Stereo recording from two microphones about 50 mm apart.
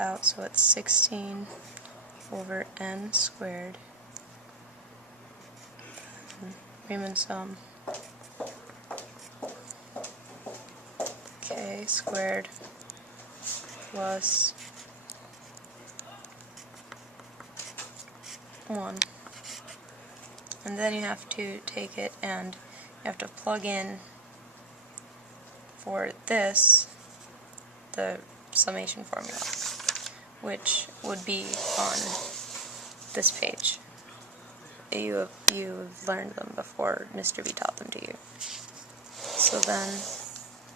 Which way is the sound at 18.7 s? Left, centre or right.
Right.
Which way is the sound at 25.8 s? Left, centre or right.
Right.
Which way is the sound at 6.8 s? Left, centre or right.
Right.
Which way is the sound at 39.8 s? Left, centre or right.
Centre.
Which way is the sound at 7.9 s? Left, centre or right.
Left.